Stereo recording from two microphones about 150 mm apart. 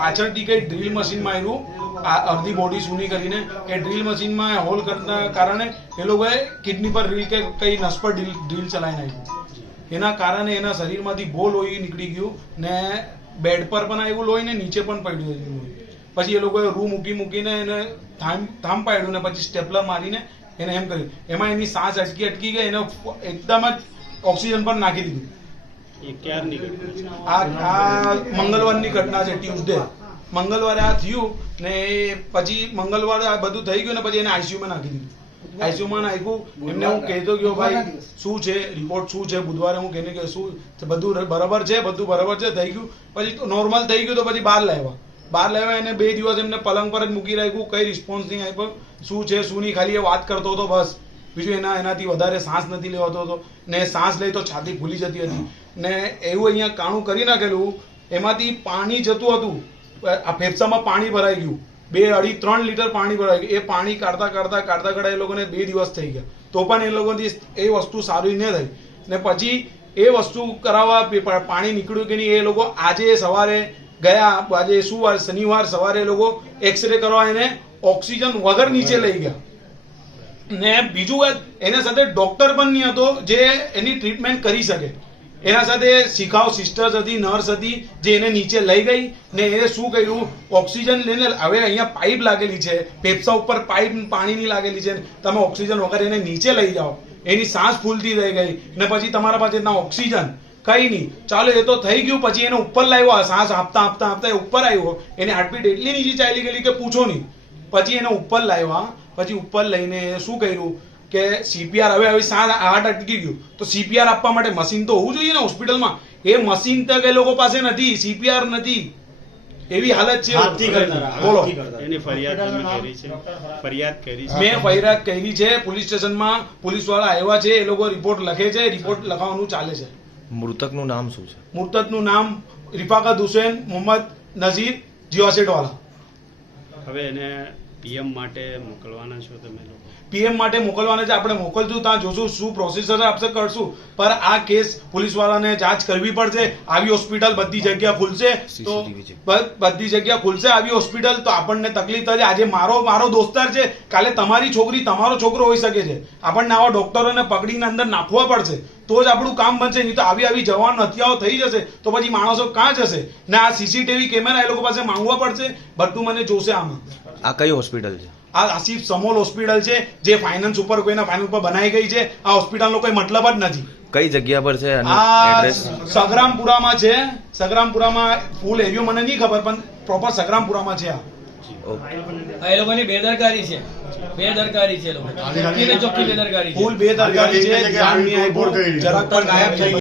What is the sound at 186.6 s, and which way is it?
A man's voice, 15° right (ahead or behind).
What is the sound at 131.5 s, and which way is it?
A man's voice, 10° right (ahead or behind).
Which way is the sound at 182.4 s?
20° left (ahead or behind).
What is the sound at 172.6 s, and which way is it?
Speech, 45° right (ahead or behind).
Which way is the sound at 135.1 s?
10° right (ahead or behind).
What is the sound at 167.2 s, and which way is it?
A man's voice, 20° left (ahead or behind).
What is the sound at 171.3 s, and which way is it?
A man's voice, 10° right (ahead or behind).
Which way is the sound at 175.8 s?
10° right (ahead or behind).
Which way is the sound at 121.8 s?
45° right (ahead or behind).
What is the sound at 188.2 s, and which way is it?
Speech, centre (ahead or behind).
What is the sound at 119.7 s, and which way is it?
A man's voice, 10° right (ahead or behind).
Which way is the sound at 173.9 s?
15° left (ahead or behind).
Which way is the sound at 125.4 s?
5° left (ahead or behind).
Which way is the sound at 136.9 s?
40° right (ahead or behind).